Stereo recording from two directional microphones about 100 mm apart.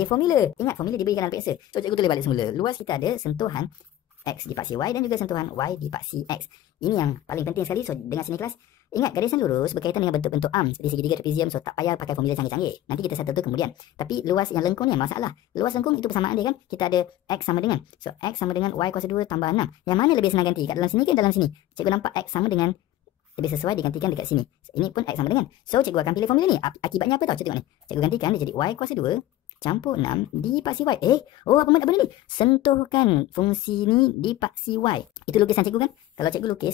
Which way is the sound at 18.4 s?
50° left (ahead or behind).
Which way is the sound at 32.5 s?
55° left (ahead or behind).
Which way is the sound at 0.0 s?
45° left (ahead or behind).